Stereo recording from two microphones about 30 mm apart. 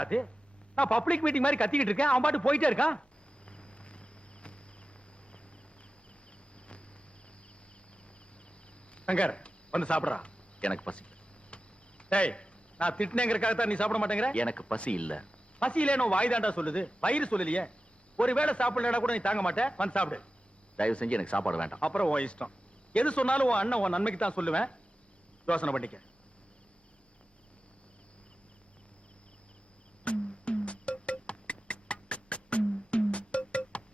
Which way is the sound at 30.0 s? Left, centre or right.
Left.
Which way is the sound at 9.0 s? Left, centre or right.
Left.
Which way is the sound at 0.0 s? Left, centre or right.
Left.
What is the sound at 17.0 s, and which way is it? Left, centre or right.
Speech, left.